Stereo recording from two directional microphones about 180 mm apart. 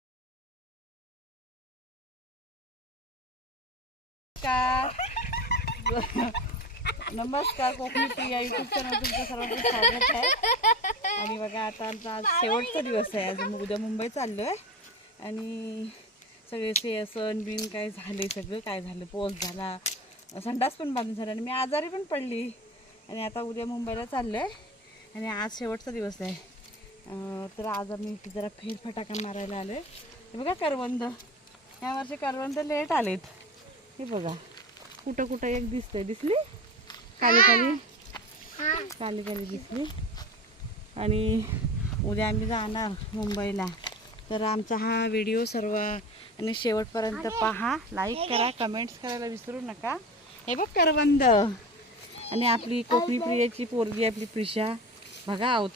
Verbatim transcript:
नमस्कार, Konkani Priya YouTube channel तुमचं सर्वांचं स्वागत आहे. आणि बघा आता आमचा आज शेवटचा दिवस आहे. अजून उद्या मुंबई चाललो आहे आणि सगळे सण बिन काय झाले, सगळं काय झालं, पोस्ट झाला, संडास पण बांधून झाला आणि मी आजारी पण पडली. आणि आता उद्या मुंबईला चाललो आहे आणि आज शेवटचा दिवस आहे. तर आज आम्ही जरा फेरफटाका मारायला आलो आहे. हे बघा करवंद, यावर्षी करवंद लेट आलेत. हे बघा कुठं कुठं एक दिसतंय, दिसली काली काली काली काली दिसली. आणि उद्या आम्ही जाणार मुंबईला. तर आमचा हा व्हिडिओ सर्व आणि शेवटपर्यंत पहा, लाईक करा, कमेंट्स करायला विसरू नका. हे बघ करवंद. आणि आपली कोकणी प्रियाची पोरगी आपली प्रिशा बघा अवतार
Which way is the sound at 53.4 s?
30° right (ahead or behind).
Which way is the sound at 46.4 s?
25° left (ahead or behind).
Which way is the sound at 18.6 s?
30° left (ahead or behind).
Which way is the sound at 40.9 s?
35° right (ahead or behind).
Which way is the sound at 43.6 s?
25° left (ahead or behind).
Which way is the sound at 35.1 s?
45° right (ahead or behind).